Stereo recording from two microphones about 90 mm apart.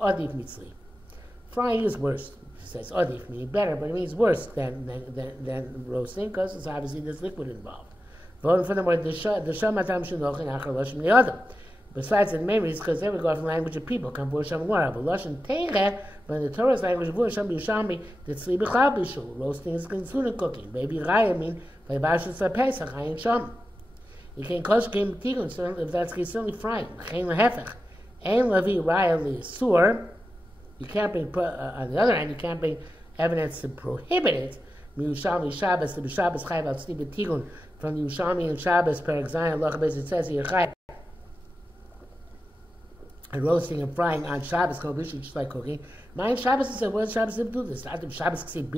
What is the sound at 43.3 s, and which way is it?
Speech, 20° right (ahead or behind).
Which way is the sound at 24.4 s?
15° right (ahead or behind).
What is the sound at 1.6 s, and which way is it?
Speech, 20° right (ahead or behind).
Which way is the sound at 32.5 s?
20° right (ahead or behind).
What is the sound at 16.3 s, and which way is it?
Speech, 20° right (ahead or behind).